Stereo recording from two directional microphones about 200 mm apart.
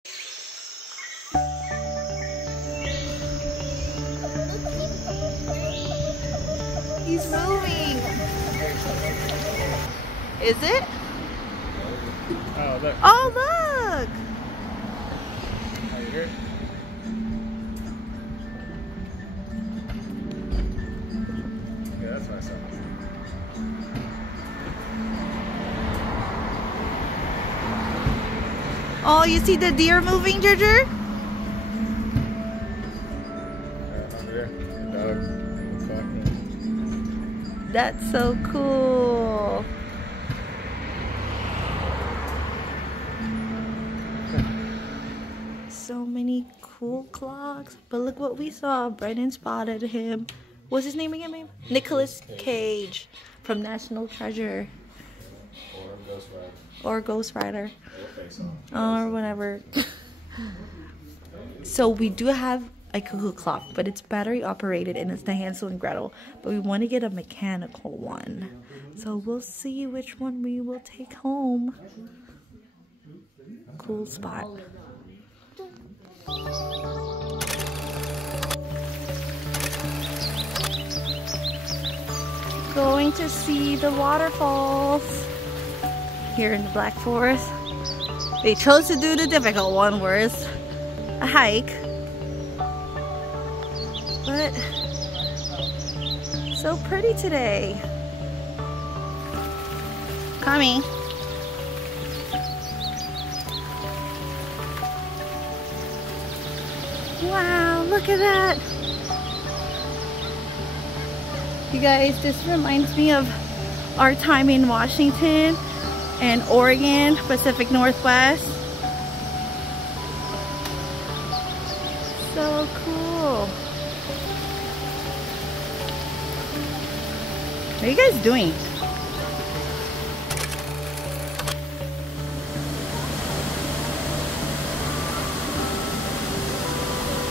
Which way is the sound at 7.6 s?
Centre (ahead or behind).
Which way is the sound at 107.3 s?
5° right (ahead or behind).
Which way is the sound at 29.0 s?
Centre (ahead or behind).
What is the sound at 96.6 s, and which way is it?
Speech, 10° right (ahead or behind).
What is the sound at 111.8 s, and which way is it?
Speech, 10° left (ahead or behind).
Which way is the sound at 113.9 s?
5° right (ahead or behind).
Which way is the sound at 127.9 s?
Centre (ahead or behind).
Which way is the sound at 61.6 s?
5° right (ahead or behind).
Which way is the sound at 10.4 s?
5° left (ahead or behind).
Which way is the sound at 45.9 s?
Centre (ahead or behind).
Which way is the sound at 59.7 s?
25° right (ahead or behind).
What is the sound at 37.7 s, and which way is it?
Music, 5° right (ahead or behind).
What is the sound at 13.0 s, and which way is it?
Speech, 5° right (ahead or behind).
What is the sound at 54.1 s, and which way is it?
A woman's voice, centre (ahead or behind).